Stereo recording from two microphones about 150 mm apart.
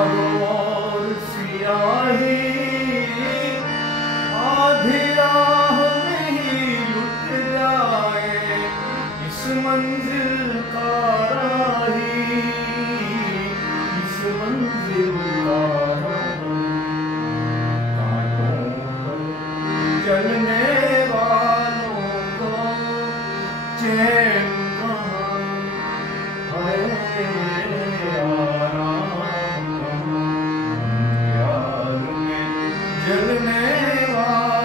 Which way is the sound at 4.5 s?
50° right (ahead or behind).